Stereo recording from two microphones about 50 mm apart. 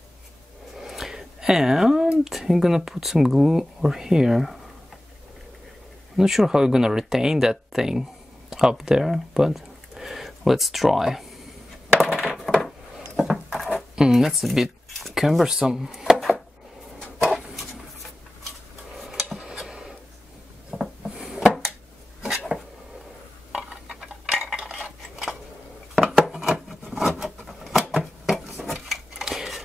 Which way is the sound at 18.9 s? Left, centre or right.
Centre.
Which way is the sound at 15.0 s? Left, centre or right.
Centre.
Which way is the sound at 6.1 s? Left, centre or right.
Centre.